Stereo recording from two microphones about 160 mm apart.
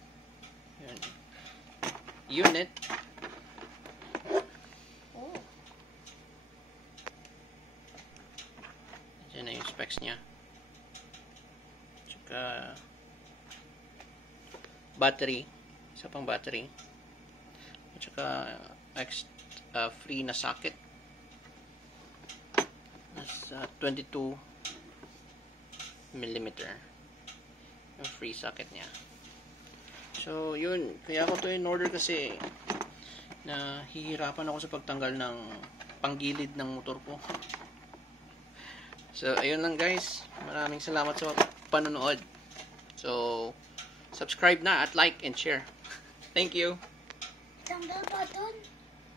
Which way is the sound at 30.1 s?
15° left (ahead or behind).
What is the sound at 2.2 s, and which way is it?
Speech, centre (ahead or behind).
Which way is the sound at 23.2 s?
15° left (ahead or behind).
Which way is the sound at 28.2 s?
5° left (ahead or behind).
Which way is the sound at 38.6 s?
5° left (ahead or behind).